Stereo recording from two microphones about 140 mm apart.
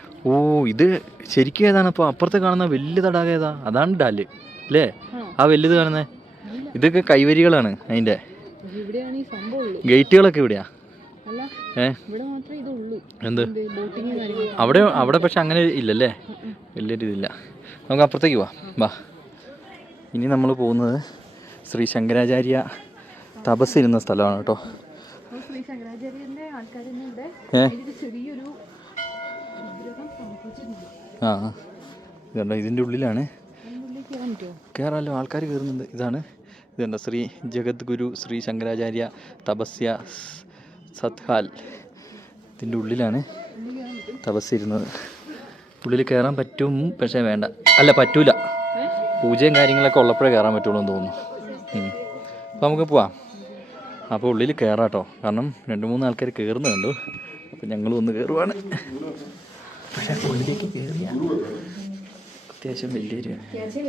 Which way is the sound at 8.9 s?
65° right (ahead or behind).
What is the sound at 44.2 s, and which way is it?
A man's voice, 25° left (ahead or behind).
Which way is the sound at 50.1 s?
15° left (ahead or behind).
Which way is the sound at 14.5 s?
Centre (ahead or behind).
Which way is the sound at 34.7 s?
10° left (ahead or behind).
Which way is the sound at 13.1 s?
10° left (ahead or behind).